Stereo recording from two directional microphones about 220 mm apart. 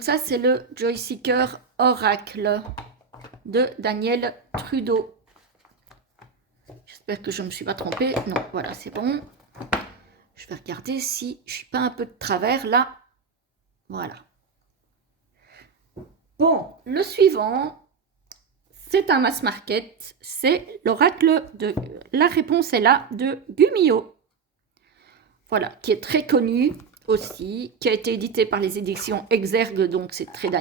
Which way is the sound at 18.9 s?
45° right (ahead or behind).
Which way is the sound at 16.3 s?
45° right (ahead or behind).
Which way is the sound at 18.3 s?
45° right (ahead or behind).